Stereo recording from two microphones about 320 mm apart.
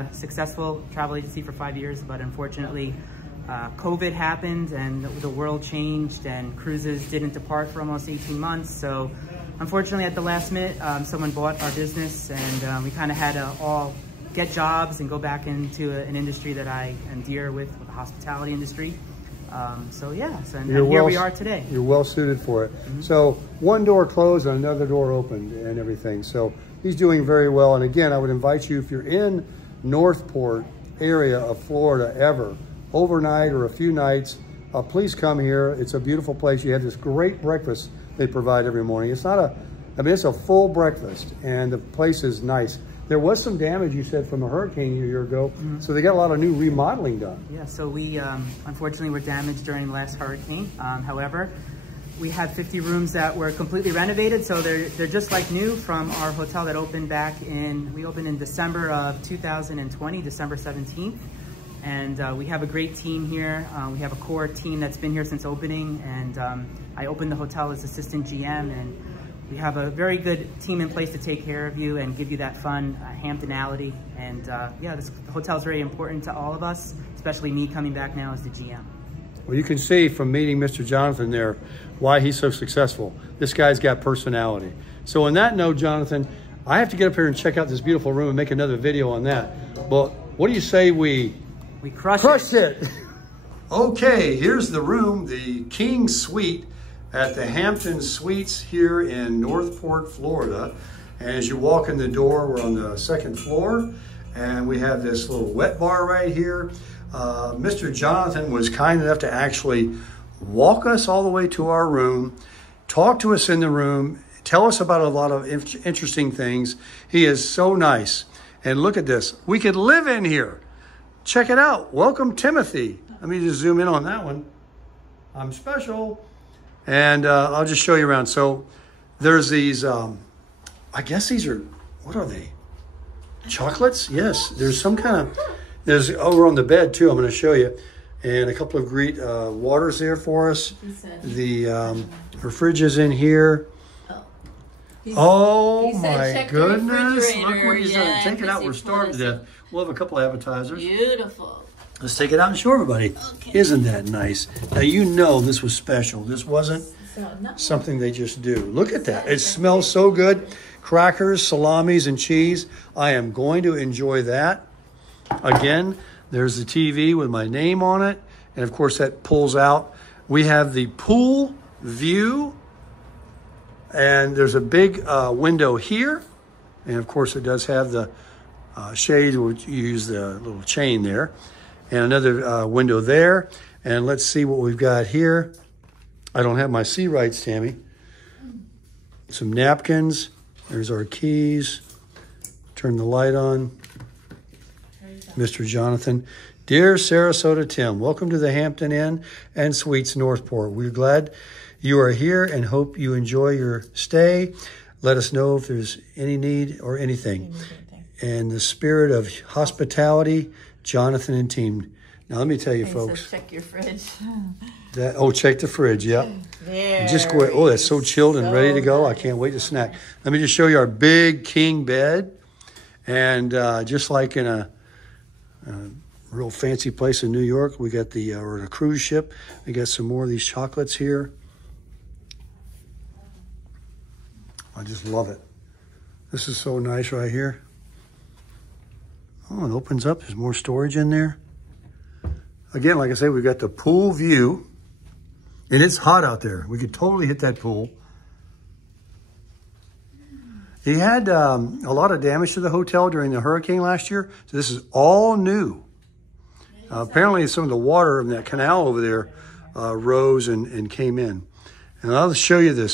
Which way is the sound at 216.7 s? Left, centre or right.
Right.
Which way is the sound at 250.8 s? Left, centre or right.
Centre.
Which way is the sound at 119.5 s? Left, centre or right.
Centre.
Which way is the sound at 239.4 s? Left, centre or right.
Centre.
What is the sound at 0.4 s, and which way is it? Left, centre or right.
A man's voice, centre.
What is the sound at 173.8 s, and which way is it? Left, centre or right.
Speech, centre.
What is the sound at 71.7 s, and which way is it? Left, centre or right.
Speech, centre.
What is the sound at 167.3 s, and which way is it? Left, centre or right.
Speech, centre.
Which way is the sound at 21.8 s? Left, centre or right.
Centre.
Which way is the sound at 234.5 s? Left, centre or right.
Centre.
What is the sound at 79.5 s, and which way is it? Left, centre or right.
Speech, centre.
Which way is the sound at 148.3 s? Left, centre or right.
Centre.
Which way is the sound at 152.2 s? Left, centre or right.
Centre.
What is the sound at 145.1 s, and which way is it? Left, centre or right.
Speech, centre.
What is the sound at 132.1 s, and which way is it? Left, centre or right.
Speech, centre.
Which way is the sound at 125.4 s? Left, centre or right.
Centre.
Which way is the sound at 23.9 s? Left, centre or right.
Centre.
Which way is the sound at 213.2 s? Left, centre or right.
Right.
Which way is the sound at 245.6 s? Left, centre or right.
Centre.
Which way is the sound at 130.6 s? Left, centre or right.
Centre.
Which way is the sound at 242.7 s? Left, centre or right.
Centre.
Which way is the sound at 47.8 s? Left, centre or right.
Centre.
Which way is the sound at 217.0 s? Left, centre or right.
Centre.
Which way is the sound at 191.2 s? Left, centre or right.
Centre.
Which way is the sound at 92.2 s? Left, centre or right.
Centre.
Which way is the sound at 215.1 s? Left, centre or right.
Centre.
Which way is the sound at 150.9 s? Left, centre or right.
Left.